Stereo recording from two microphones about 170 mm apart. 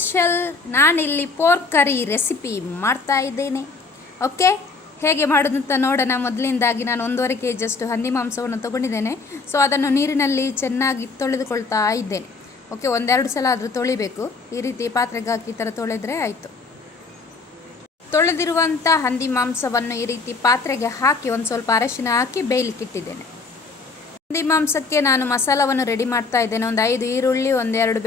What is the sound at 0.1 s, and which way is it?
A woman's voice, 15° left (ahead or behind).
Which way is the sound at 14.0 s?
15° left (ahead or behind).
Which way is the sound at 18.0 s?
15° left (ahead or behind).